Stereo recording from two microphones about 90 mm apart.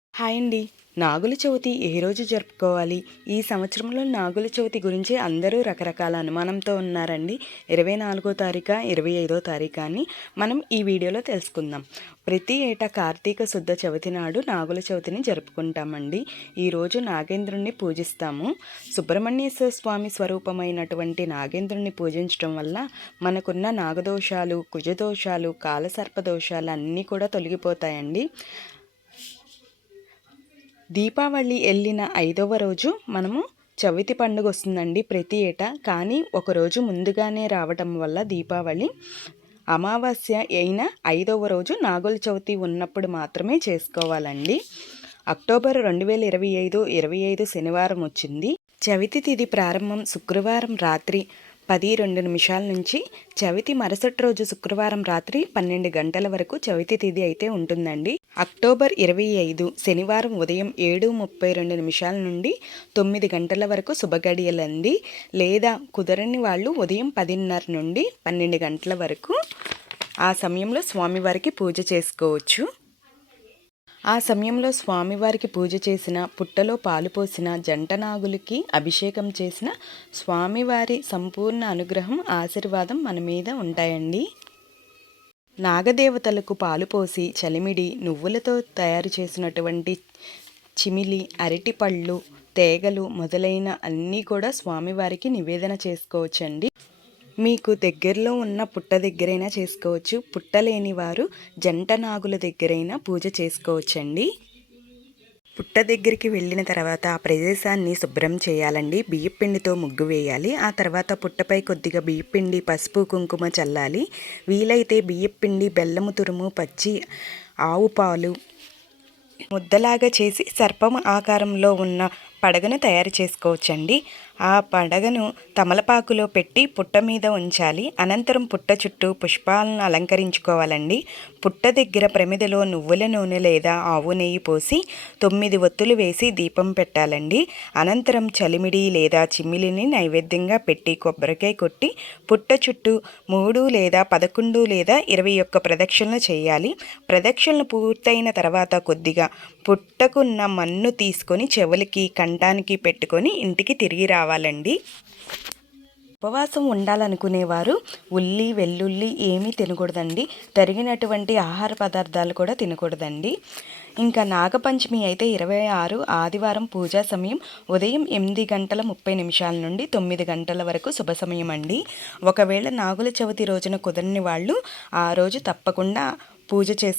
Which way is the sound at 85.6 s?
55° left (ahead or behind).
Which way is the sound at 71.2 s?
30° left (ahead or behind).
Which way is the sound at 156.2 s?
20° left (ahead or behind).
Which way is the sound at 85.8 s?
40° left (ahead or behind).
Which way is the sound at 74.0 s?
35° left (ahead or behind).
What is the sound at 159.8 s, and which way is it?
Speech, 5° left (ahead or behind).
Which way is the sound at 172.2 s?
15° left (ahead or behind).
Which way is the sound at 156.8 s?
20° left (ahead or behind).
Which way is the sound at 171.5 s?
25° left (ahead or behind).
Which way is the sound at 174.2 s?
10° left (ahead or behind).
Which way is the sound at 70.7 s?
15° left (ahead or behind).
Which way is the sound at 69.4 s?
35° left (ahead or behind).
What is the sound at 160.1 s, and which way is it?
Speech, 20° left (ahead or behind).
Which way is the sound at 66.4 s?
40° left (ahead or behind).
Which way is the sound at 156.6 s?
Centre (ahead or behind).